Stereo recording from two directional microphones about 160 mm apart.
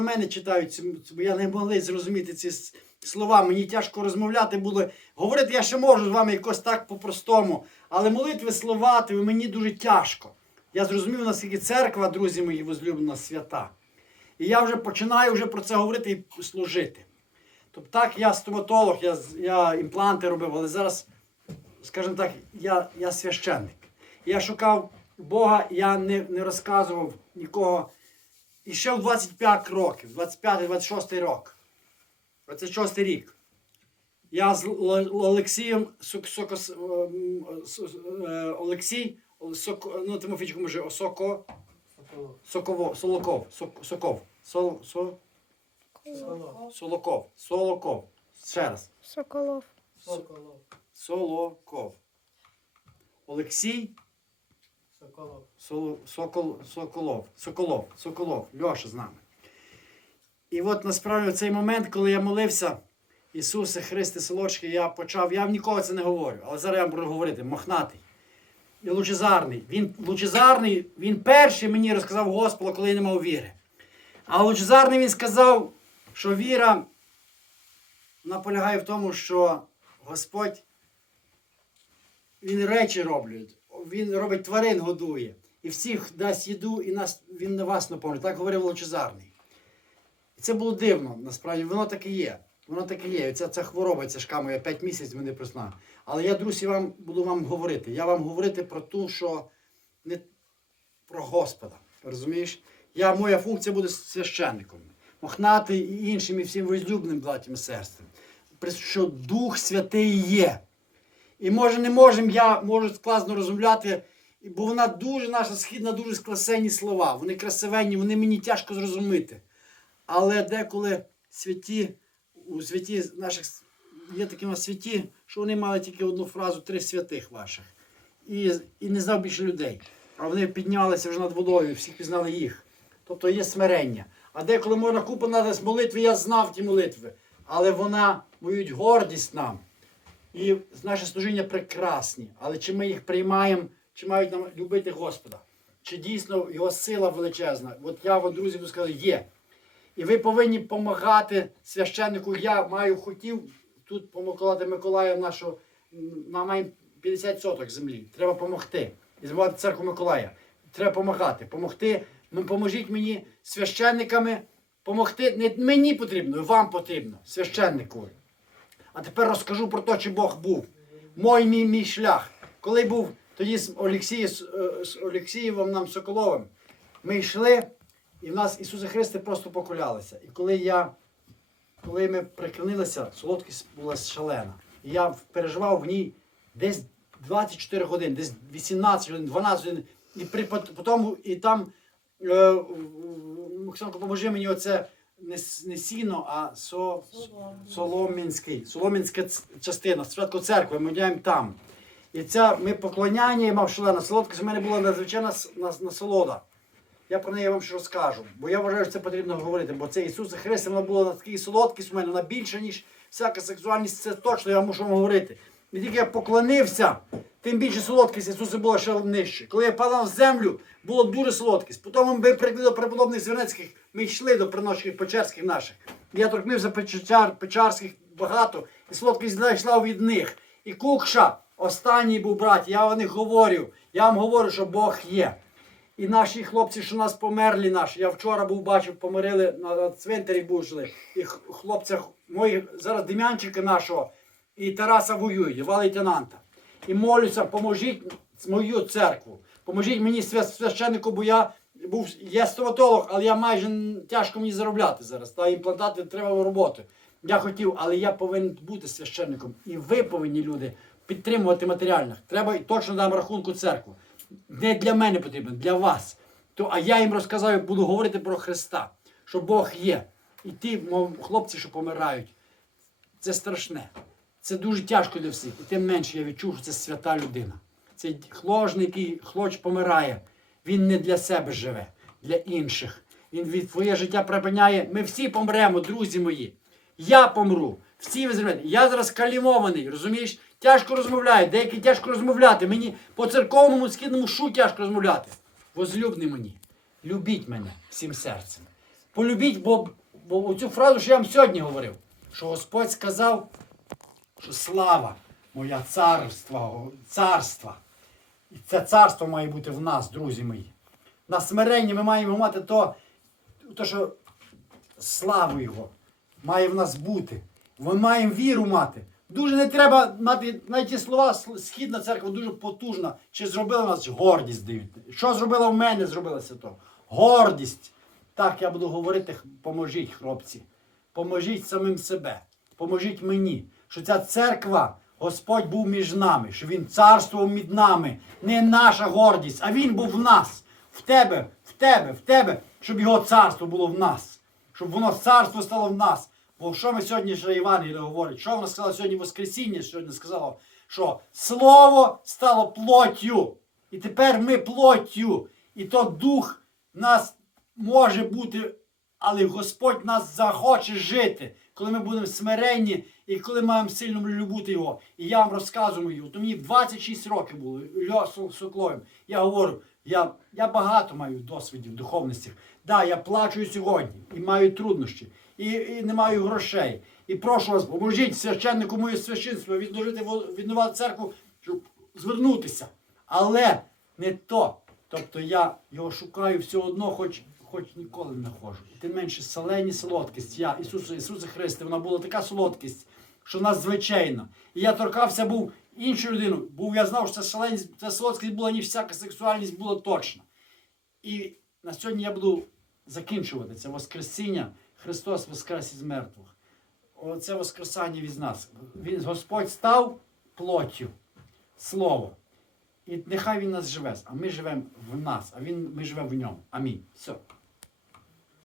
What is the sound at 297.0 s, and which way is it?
Speech, 5° left (ahead or behind).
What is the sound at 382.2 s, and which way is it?
Speech, 10° left (ahead or behind).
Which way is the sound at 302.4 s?
10° left (ahead or behind).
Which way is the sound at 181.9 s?
5° right (ahead or behind).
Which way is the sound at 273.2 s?
5° left (ahead or behind).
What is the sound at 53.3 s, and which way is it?
Speech, 5° left (ahead or behind).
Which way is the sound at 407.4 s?
10° left (ahead or behind).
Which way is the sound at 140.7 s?
5° left (ahead or behind).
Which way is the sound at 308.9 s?
15° left (ahead or behind).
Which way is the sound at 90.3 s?
5° left (ahead or behind).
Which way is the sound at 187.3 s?
5° right (ahead or behind).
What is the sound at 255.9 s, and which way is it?
Speech, 5° left (ahead or behind).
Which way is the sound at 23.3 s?
5° left (ahead or behind).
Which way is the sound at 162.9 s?
Centre (ahead or behind).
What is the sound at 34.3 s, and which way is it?
Speech, centre (ahead or behind).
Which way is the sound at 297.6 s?
30° left (ahead or behind).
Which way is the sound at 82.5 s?
Centre (ahead or behind).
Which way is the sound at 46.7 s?
Centre (ahead or behind).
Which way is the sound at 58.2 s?
10° right (ahead or behind).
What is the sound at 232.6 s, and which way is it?
Speech, 10° left (ahead or behind).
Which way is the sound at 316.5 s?
20° left (ahead or behind).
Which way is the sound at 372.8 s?
15° left (ahead or behind).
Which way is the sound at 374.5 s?
5° left (ahead or behind).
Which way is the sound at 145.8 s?
5° left (ahead or behind).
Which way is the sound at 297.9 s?
5° left (ahead or behind).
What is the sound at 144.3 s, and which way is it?
Speech, 20° left (ahead or behind).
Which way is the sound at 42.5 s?
5° left (ahead or behind).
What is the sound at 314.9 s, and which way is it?
Speech, 15° left (ahead or behind).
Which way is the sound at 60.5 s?
Centre (ahead or behind).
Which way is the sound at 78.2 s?
5° left (ahead or behind).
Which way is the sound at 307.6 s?
25° left (ahead or behind).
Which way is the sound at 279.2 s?
10° right (ahead or behind).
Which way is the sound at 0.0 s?
5° left (ahead or behind).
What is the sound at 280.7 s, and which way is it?
Speech, centre (ahead or behind).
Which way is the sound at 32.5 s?
5° left (ahead or behind).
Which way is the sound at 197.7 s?
15° left (ahead or behind).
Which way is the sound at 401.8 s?
10° left (ahead or behind).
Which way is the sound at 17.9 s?
5° left (ahead or behind).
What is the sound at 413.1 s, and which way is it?
Speech, 10° left (ahead or behind).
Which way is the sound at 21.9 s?
5° left (ahead or behind).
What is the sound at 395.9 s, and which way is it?
Speech, 10° left (ahead or behind).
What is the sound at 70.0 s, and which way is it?
Speech, 5° left (ahead or behind).